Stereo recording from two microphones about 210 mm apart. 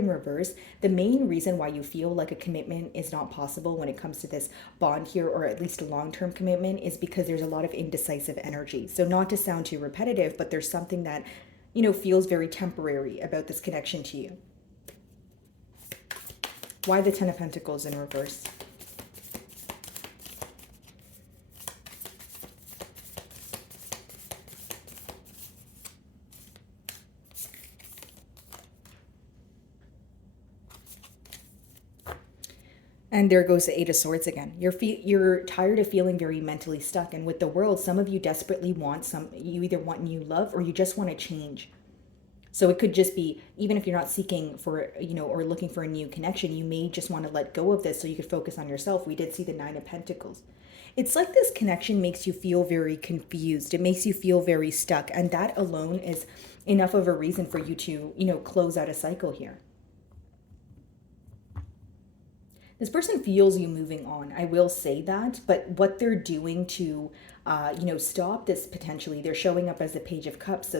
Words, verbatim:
In reverse, the main reason why you feel like a commitment is not possible when it comes to this bond here, or at least a long-term commitment, is because there's a lot of indecisive energy. So not to sound too repetitive, but there's something that, you know, feels very temporary about this connection to you. Why the Ten of Pentacles in reverse? And there goes the Eight of Swords again. You're fe you're tired of feeling very mentally stuck. And with the World, some of you desperately want some, you either want new love or you just want to change. So it could just be, even if you're not seeking for, you know, or looking for a new connection, you may just want to let go of this so you could focus on yourself. We did see the Nine of Pentacles. It's like this connection makes you feel very confused. It makes you feel very stuck. And that alone is enough of a reason for you to, you know, close out a cycle here. This person feels you moving on. I will say that, but what they're doing to, uh, you know, stop this potentially, they're showing up as the Page of Cups. So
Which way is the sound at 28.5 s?
25° left (ahead or behind).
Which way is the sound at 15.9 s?
35° left (ahead or behind).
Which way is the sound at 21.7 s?
30° left (ahead or behind).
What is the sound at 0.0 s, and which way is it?
A woman's voice, 55° left (ahead or behind).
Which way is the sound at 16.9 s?
60° left (ahead or behind).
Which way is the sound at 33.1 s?
50° left (ahead or behind).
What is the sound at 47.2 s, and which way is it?
A woman's voice, 55° left (ahead or behind).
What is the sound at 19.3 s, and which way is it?
Shuffling cards, 30° left (ahead or behind).